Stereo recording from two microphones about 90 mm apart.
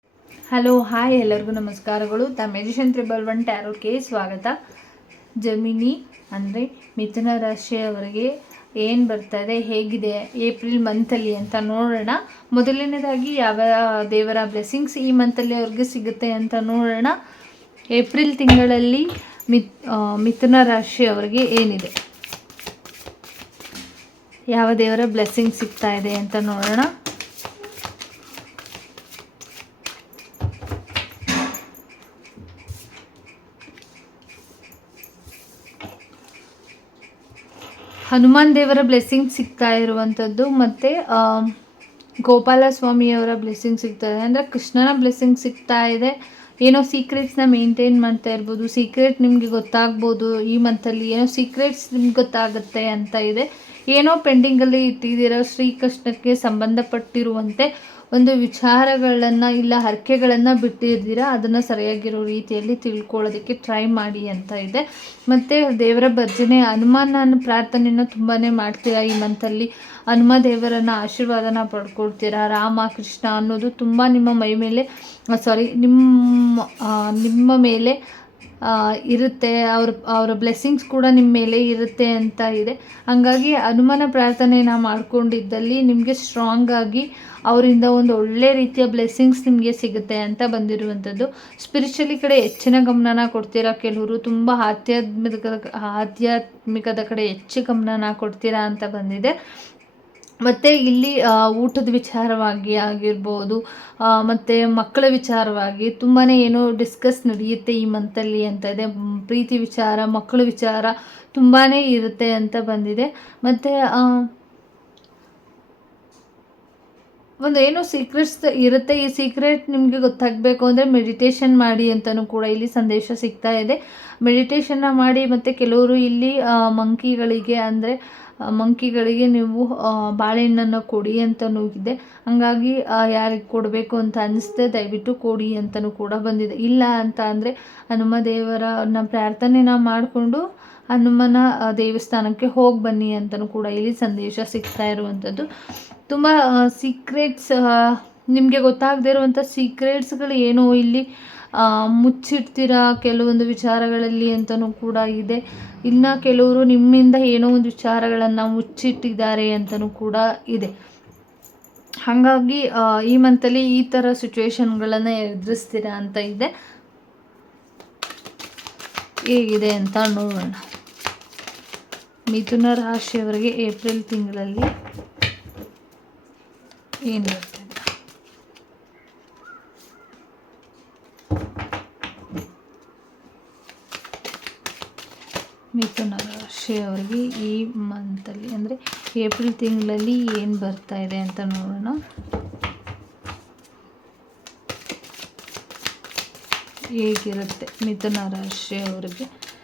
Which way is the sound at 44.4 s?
40° left (ahead or behind).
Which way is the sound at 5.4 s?
30° left (ahead or behind).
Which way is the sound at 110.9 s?
25° left (ahead or behind).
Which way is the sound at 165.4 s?
25° right (ahead or behind).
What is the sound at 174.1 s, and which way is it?
Speech, 15° left (ahead or behind).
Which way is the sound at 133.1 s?
30° left (ahead or behind).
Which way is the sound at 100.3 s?
25° left (ahead or behind).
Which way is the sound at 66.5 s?
35° left (ahead or behind).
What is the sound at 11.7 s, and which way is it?
A woman's voice, 15° left (ahead or behind).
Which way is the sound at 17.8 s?
5° right (ahead or behind).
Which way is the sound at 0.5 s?
20° left (ahead or behind).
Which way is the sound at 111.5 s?
25° left (ahead or behind).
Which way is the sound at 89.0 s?
Centre (ahead or behind).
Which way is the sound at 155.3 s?
30° left (ahead or behind).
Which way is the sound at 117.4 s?
35° left (ahead or behind).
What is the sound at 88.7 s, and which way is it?
A woman's voice, 15° left (ahead or behind).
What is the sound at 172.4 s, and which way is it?
Speech, 5° left (ahead or behind).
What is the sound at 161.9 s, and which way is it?
Speech, 20° left (ahead or behind).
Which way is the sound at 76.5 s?
35° left (ahead or behind).